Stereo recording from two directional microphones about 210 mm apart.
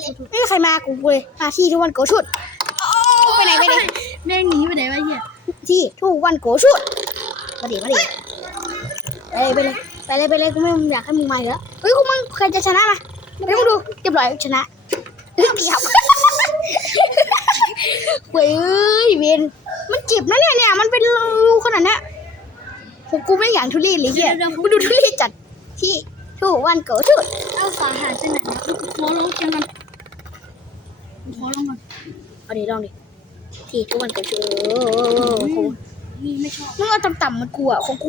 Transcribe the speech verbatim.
ไม่มีใครมากูเลยมาที่ทุกวันโกชุดไปไหนไปไหนแม่งหนีไปไหนวะเฮียที่ทุกวันโกชุดมาดิมาดิไปเลยไปเลยไปเลยไปเลยกูไม่อยากให้มึงมาแล้วเฮ้ยกูมึงใครจะชนะมาเดี๋ยวมึงดูเรียบร้อยชนะเฮ้ยเจ็บเว้ยเวนมันเจ็บนะเนี่ยเนี่ยมันเป็นรูขนาดนี้กูไม่อยากทุเรศเลยเฮียกูดูทุเรศจัดที่ทุกวันโกชุดเอาสาหัสไปไหนขอลองกันมันขอลองมันเอาดิลองดิที่ทุกวันโกชุดนี่ไม่ชอบมึงเอาต่ำๆมันกูอ่ะของกู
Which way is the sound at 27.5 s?
35° right (ahead or behind).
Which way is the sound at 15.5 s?
10° left (ahead or behind).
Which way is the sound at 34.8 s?
20° right (ahead or behind).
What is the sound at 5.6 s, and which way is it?
A child's voice, 15° left (ahead or behind).